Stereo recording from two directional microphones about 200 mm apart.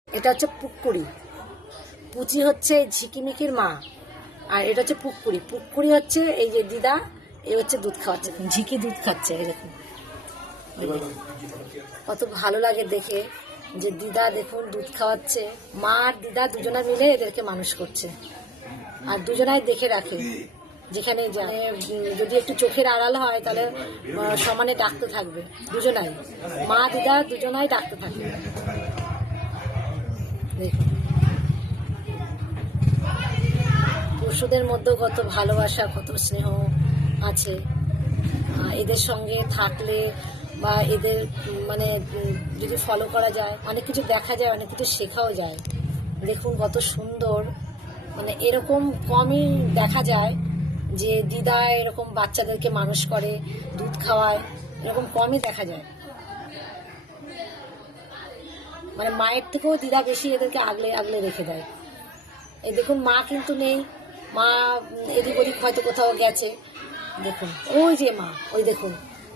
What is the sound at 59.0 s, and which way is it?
A woman's voice, 30° right (ahead or behind).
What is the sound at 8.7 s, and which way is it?
Speech, 30° right (ahead or behind).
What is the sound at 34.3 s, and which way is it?
Speech, 25° right (ahead or behind).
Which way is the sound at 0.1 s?
15° right (ahead or behind).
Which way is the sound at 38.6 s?
30° right (ahead or behind).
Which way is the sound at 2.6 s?
20° right (ahead or behind).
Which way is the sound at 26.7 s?
25° right (ahead or behind).